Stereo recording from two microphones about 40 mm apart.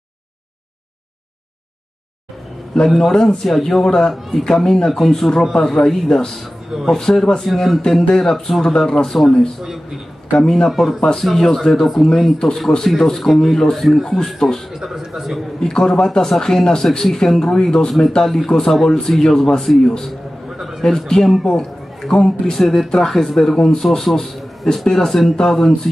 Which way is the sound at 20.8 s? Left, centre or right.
Centre.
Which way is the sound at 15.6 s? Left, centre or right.
Centre.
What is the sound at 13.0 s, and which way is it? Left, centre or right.
Speech, centre.